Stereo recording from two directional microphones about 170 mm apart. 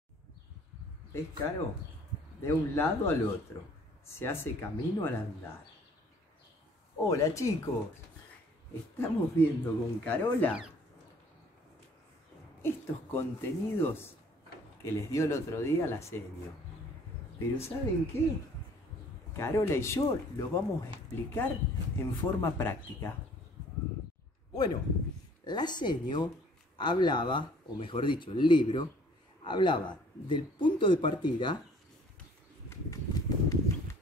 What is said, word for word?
¿Ves, Caro? De un lado al otro. Se hace camino al andar. Hola, chicos. Estamos viendo con Carola estos contenidos que les dio el otro día la seño. Pero ¿saben qué? Carola y yo lo vamos a explicar en forma práctica. Bueno, la seño hablaba, o mejor dicho, el libro, hablaba del punto de partida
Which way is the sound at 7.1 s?
20° left (ahead or behind).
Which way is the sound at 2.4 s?
15° left (ahead or behind).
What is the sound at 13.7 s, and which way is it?
Speech, 15° left (ahead or behind).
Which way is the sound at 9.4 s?
15° left (ahead or behind).